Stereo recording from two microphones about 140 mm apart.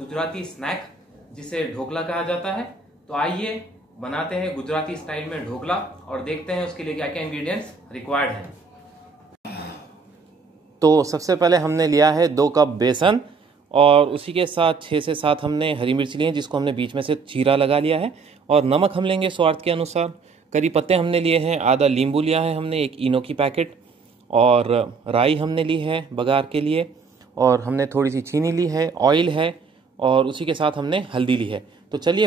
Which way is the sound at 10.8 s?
25° right (ahead or behind).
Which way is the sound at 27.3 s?
20° right (ahead or behind).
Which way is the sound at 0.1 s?
5° left (ahead or behind).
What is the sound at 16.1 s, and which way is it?
A man's voice, 35° right (ahead or behind).